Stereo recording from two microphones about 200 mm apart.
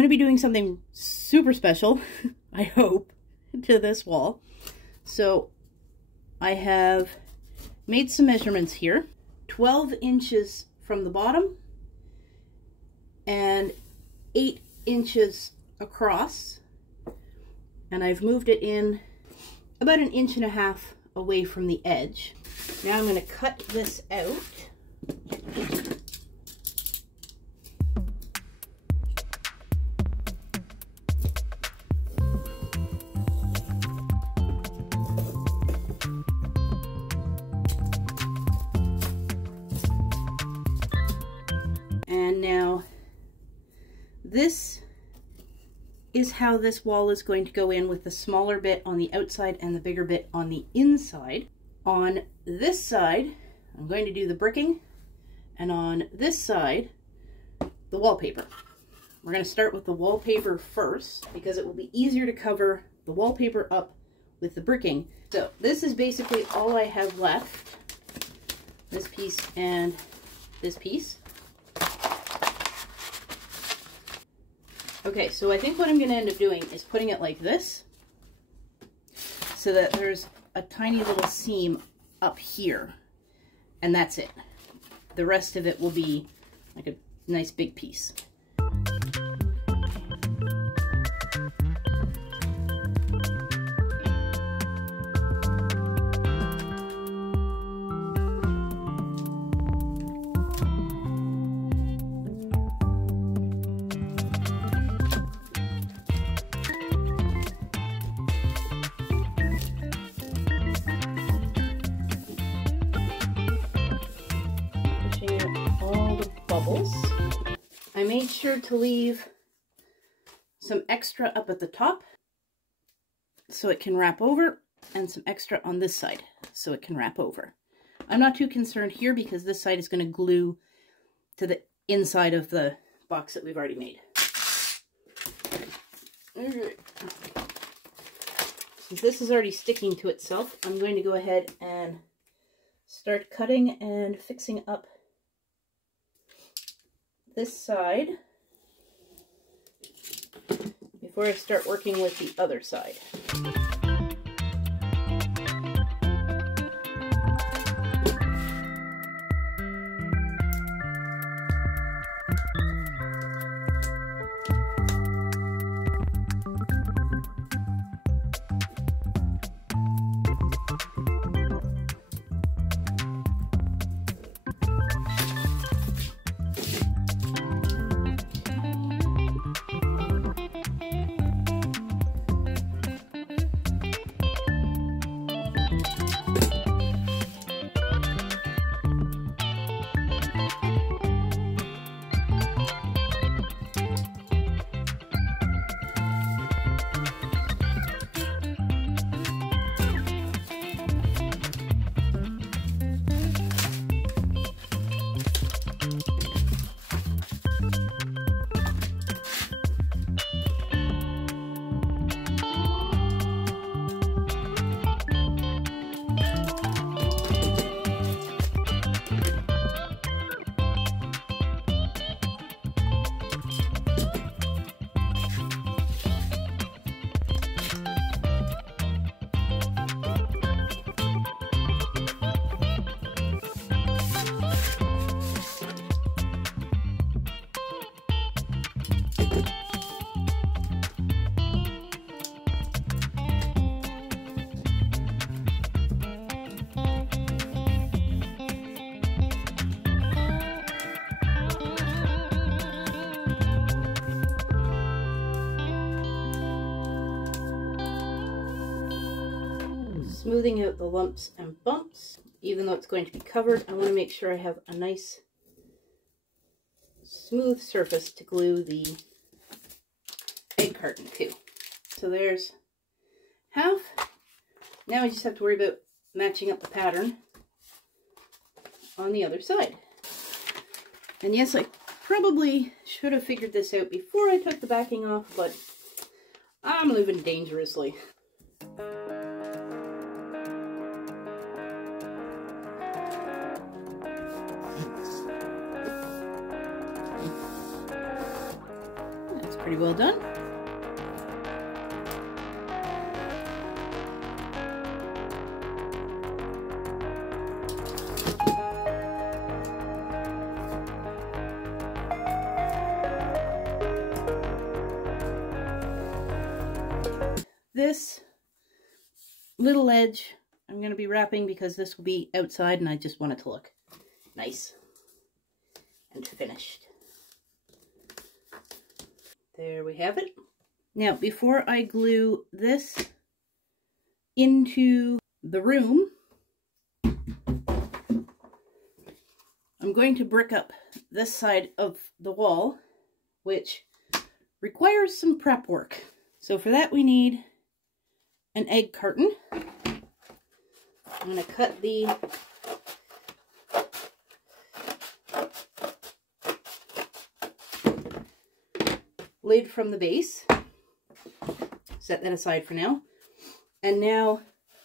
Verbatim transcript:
I'm going to be doing something super special, I hope, to this wall. So I have made some measurements here. twelve inches from the bottom and eight inches across. And I've moved it in about an inch and a half away from the edge. Now I'm going to cut this out. And now this is how this wall is going to go in, with the smaller bit on the outside and the bigger bit on the inside. On this side, I'm going to do the bricking, and on this side, the wallpaper. We're going to start with the wallpaper first, because it will be easier to cover the wallpaper up with the bricking. So this is basically all I have left, this piece and this piece. Okay, so I think what I'm going to end up doing is putting it like this, so that there's a tiny little seam up here, and that's it. The rest of it will be like a nice big piece. Bubbles. I made sure to leave some extra up at the top so it can wrap over, and some extra on this side so it can wrap over. I'm not too concerned here because this side is going to glue to the inside of the box that we've already made. Since this is already sticking to itself, I'm going to go ahead and start cutting and fixing up this side before I start working with the other side. Smoothing out the lumps and bumps. Even though it's going to be covered, I want to make sure I have a nice smooth surface to glue the egg carton to. So there's half. Now I just have to worry about matching up the pattern on the other side. And yes, I probably should have figured this out before I took the backing off, but I'm living dangerously. Pretty well done. This little edge I'm going to be wrapping because this will be outside and I just want it to look nice and finished. There we have it. Now, before I glue this into the room, I'm going to brick up this side of the wall, which requires some prep work. So for that, we need an egg carton. I'm going to cut the lid from the base, set that aside for now, and now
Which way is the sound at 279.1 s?
45° left (ahead or behind).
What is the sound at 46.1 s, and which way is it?
Speech, 50° left (ahead or behind).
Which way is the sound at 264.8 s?
35° left (ahead or behind).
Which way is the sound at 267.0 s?
35° left (ahead or behind).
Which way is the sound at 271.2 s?
55° left (ahead or behind).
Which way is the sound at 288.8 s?
Centre (ahead or behind).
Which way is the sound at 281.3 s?
55° left (ahead or behind).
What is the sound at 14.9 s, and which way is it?
A woman's voice, 45° left (ahead or behind).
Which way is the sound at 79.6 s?
50° left (ahead or behind).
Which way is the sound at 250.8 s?
Centre (ahead or behind).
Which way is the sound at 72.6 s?
Centre (ahead or behind).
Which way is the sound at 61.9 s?
50° left (ahead or behind).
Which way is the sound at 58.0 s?
50° left (ahead or behind).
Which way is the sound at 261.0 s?
40° left (ahead or behind).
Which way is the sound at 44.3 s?
55° left (ahead or behind).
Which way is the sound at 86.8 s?
50° left (ahead or behind).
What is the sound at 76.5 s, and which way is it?
Speech, 50° left (ahead or behind).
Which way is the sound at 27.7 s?
Centre (ahead or behind).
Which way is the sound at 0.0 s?
35° left (ahead or behind).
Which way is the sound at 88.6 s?
Centre (ahead or behind).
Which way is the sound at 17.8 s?
40° left (ahead or behind).